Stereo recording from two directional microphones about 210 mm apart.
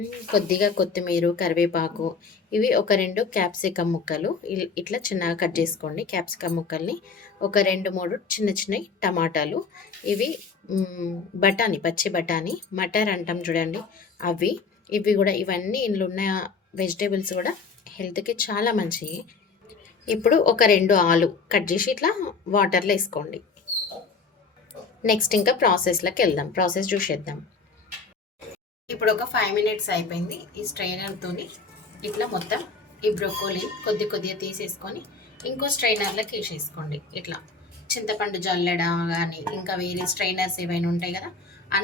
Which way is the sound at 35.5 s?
45° left (ahead or behind).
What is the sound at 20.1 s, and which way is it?
Speech, 40° left (ahead or behind).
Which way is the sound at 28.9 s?
45° left (ahead or behind).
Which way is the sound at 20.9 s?
40° left (ahead or behind).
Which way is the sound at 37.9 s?
45° left (ahead or behind).